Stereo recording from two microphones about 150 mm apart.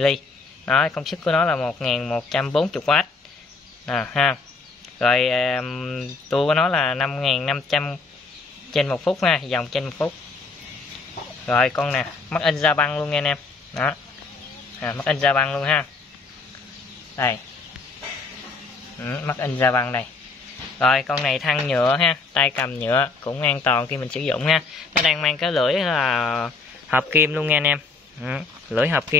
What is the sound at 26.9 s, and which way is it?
A man's voice, 10° right (ahead or behind).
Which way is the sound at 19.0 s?
15° left (ahead or behind).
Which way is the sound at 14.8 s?
10° left (ahead or behind).